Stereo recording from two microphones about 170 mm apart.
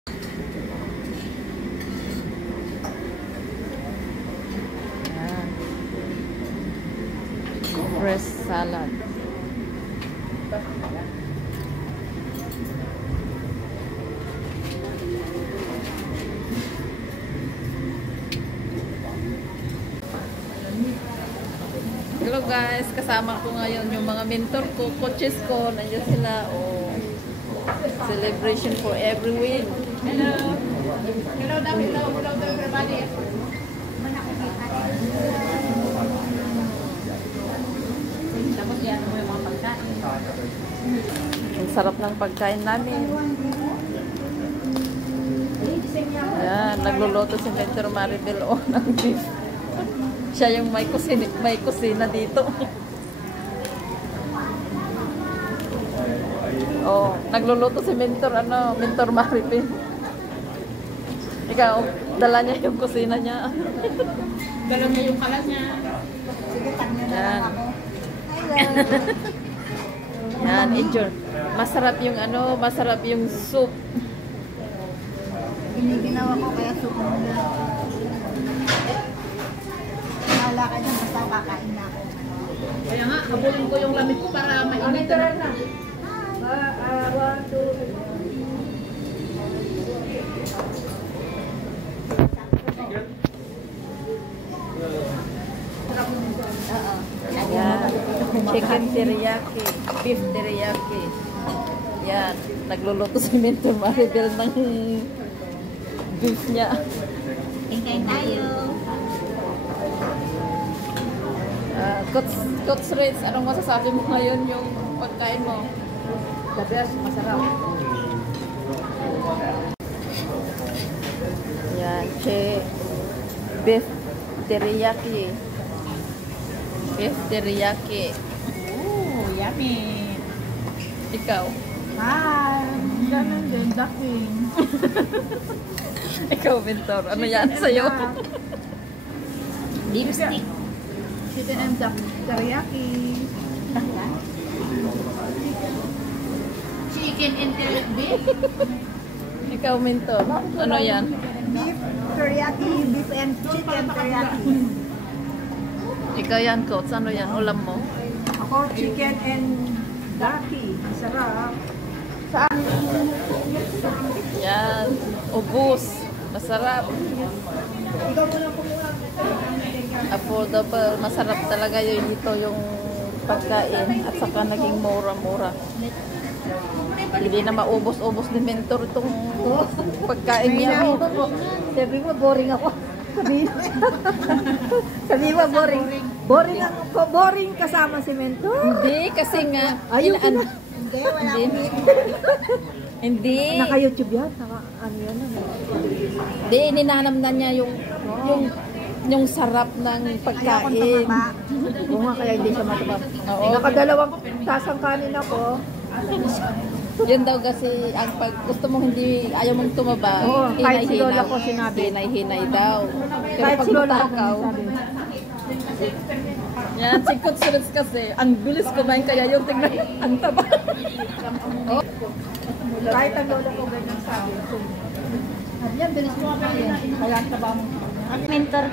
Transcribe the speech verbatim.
Ayan. Fresh salad. Hello guys, kasama ko ngayon yung mga mentor ko, coaches ko, nandiyan sila. Oh, celebration for every win. Hello. Hello, hello, hello to everybody. Tapos yan mo yung mga pagkain. Ang sarap ng pagkain namin. Ayan, nagluluto si Mentor Maribel o oh, ng beef. Siya yung may kusina, may kusina dito. Oh, nagluluto si Mentor ano, Mentor Maribel. Ikaw, dala niya yung kusina niya. Dala niya yung kalan niya. Sige, tagnan na lang ako. Yan, enjoy. Masarap yung ano, masarap yung soup. Giniginawa ko kaya soup mo na. Wala ka dyan, basta kakain na ako. Kaya nga, habulin ko yung lamig ko para mainit. Literal na. One, two, yan. Chicken teriyaki. Beef teriyaki. Yan. Nagluluto si Mentor Maribel ng beef niya. Tingkain tayo. Uh, Coach, Coach Reyes, anong masasabi mo ngayon yung pagkain mo? The best, masarap. Yan, che beef teriyaki. Beef teriyaki. Oh, yummy. Ikaw? Hi. Ganun din, ducking. Ikaw, Mentor. Ano yan sa'yo? Lipstick. Chicken and duck teriyaki. Chicken and beef. Ikaw, Mentor. Ano yan? Beef teriyaki, beef and chicken teriyaki. Ikaw yan, Coach. Ano yan? Ulam mo? Ako, chicken and ducky. Sarap. Saan? Yan. Ubus. Masarap. Ikaw mo lang kumuha. Affordable. Masarap talaga yun dito yung pagkain. At saka naging mura-mura. Hindi na maubos-ubos ni Mentor itong pagkain niya. Sabi mo, boring ako. Sabi mo, boring. Boring ako. Boring kasama si Mentor? Hindi, kasi nga. Ayun na. Hindi, wala akong hindi. Naka-YouTube yan? Naka, ano yan? Hindi, ninanam na niya yung, oh. yung, yung sarap ng pagkain. Oo nga, kaya hindi siya mataba. Nakadalawang tasang kanin ako. Yun daw kasi, ang pag gusto mo hindi, ayaw mong tumaba, oh, kahit si Lola ko sinabi. Hinay-hinay daw. Pero kahit pag si Lola ko yan, si Coach Reyes kasi, ang bilis kumain kaya yung tingnan, ang taba. Oh. Kahit ang Lola ko ganyan sabi. Yan, bilis mo kaya, kaya ang taba mo. Mentor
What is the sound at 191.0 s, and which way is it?
A woman's voice, 25° left (ahead or behind).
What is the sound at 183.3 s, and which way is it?
A woman's voice, 20° right (ahead or behind).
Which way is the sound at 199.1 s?
30° left (ahead or behind).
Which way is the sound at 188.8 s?
30° left (ahead or behind).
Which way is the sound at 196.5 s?
25° left (ahead or behind).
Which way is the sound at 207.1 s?
25° left (ahead or behind).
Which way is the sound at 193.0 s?
35° left (ahead or behind).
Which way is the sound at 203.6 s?
15° right (ahead or behind).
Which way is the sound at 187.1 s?
15° right (ahead or behind).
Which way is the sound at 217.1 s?
20° left (ahead or behind).